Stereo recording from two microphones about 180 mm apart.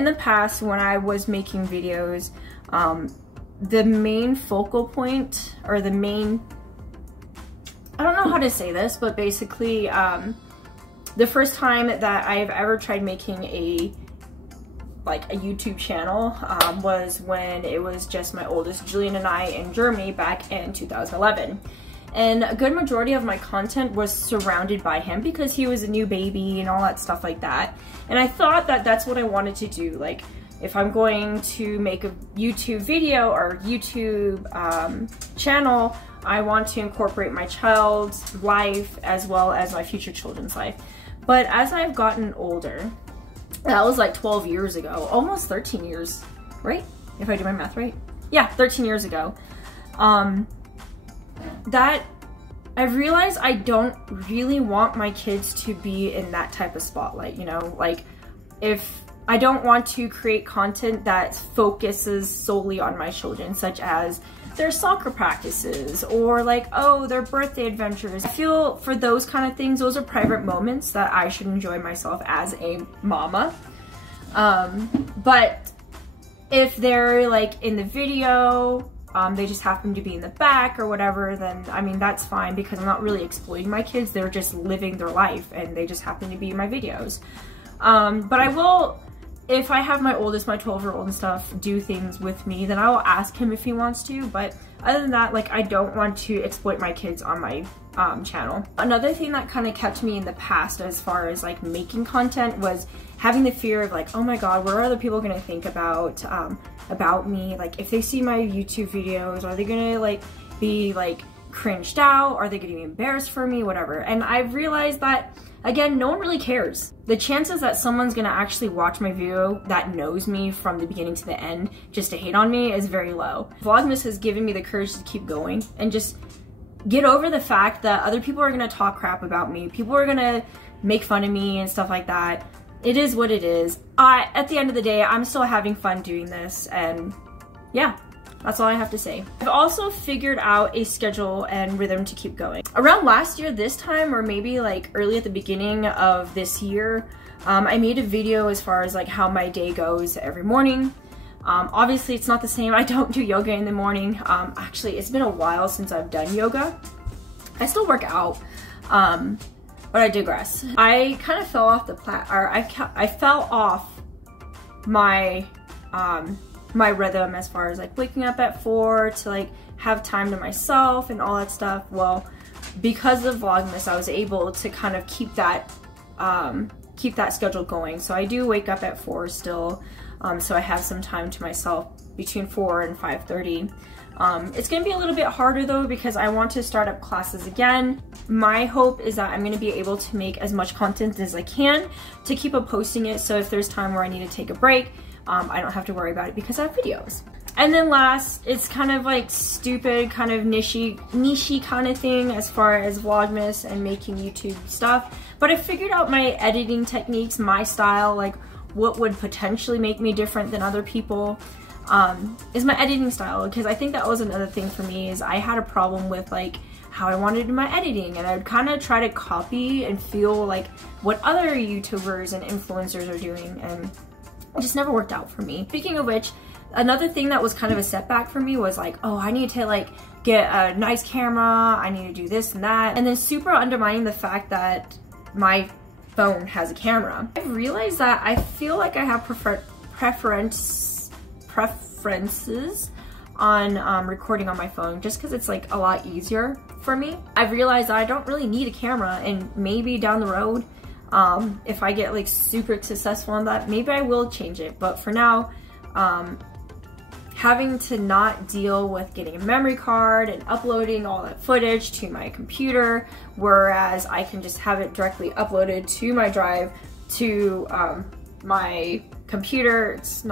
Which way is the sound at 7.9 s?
5° right (ahead or behind).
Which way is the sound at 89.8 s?
15° right (ahead or behind).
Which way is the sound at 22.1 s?
5° right (ahead or behind).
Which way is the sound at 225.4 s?
Centre (ahead or behind).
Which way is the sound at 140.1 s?
Centre (ahead or behind).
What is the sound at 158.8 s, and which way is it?
A woman's voice, centre (ahead or behind).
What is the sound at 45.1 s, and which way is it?
A woman's voice, 10° right (ahead or behind).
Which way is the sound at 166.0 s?
Centre (ahead or behind).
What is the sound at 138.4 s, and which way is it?
A woman's voice, 10° right (ahead or behind).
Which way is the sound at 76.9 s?
Centre (ahead or behind).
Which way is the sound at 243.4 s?
Centre (ahead or behind).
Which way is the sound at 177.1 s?
5° right (ahead or behind).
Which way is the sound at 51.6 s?
Centre (ahead or behind).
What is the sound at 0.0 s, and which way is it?
A woman's voice, 10° right (ahead or behind).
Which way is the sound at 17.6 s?
10° right (ahead or behind).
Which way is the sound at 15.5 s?
10° right (ahead or behind).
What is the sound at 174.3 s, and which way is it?
Speech, centre (ahead or behind).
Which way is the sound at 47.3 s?
20° right (ahead or behind).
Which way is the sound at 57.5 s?
Centre (ahead or behind).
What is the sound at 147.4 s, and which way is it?
A woman's voice, centre (ahead or behind).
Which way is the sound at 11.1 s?
5° right (ahead or behind).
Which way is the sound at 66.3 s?
10° right (ahead or behind).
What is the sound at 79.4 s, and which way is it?
A woman's voice, 10° right (ahead or behind).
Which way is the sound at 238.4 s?
Centre (ahead or behind).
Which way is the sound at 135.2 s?
5° right (ahead or behind).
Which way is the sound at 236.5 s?
Centre (ahead or behind).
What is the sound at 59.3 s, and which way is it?
A woman's voice, 10° right (ahead or behind).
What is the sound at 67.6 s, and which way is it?
A woman's voice, 10° right (ahead or behind).